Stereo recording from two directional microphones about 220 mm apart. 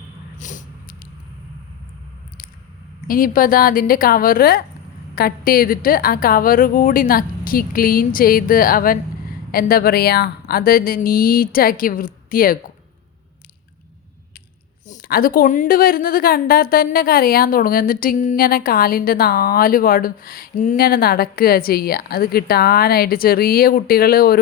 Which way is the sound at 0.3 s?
35° left (ahead or behind).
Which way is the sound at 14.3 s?
40° left (ahead or behind).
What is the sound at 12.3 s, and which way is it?
Speech, 40° left (ahead or behind).